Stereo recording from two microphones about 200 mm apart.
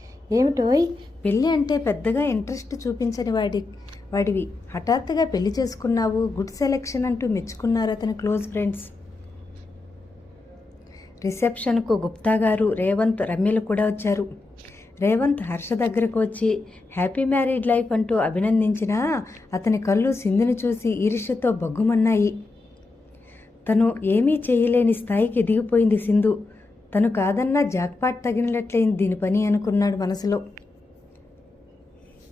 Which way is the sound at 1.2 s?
10° left (ahead or behind).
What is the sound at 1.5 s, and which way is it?
A woman's voice, 20° left (ahead or behind).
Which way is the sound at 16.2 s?
10° left (ahead or behind).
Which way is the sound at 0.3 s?
15° right (ahead or behind).